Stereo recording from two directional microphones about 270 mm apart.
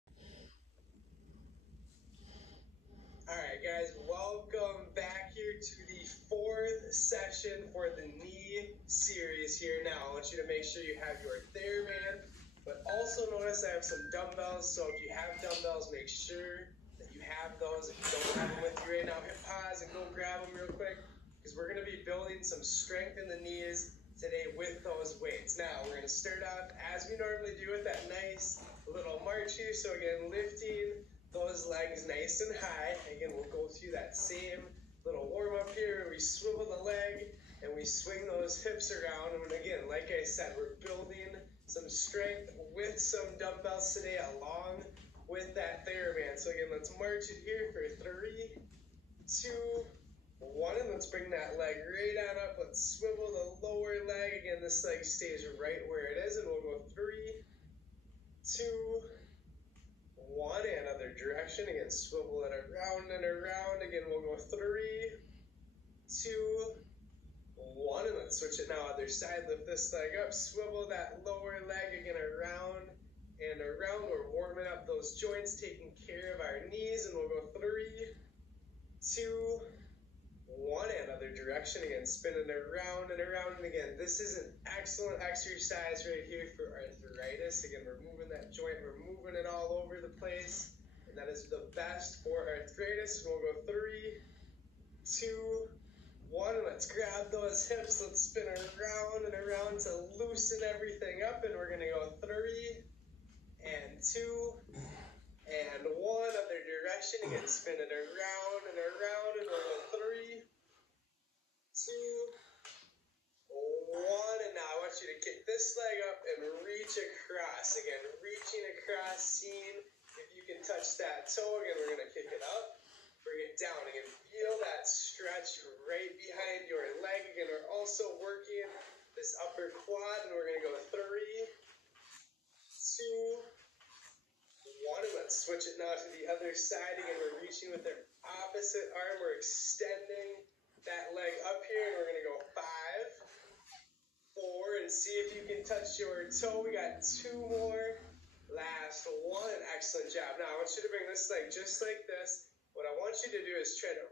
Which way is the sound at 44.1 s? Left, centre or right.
Centre.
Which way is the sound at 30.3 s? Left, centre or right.
Left.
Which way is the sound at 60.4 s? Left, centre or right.
Centre.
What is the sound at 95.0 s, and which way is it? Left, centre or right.
A man's voice, centre.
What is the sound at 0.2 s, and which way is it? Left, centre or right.
Breathing, right.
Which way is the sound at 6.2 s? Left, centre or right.
Centre.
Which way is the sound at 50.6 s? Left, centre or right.
Centre.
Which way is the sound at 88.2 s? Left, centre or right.
Centre.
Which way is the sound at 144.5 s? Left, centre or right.
Centre.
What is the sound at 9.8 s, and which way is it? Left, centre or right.
A man's voice, centre.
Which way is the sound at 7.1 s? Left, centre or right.
Centre.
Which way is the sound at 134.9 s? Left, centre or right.
Centre.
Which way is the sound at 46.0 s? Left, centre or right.
Centre.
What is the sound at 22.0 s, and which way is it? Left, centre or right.
A man's voice, centre.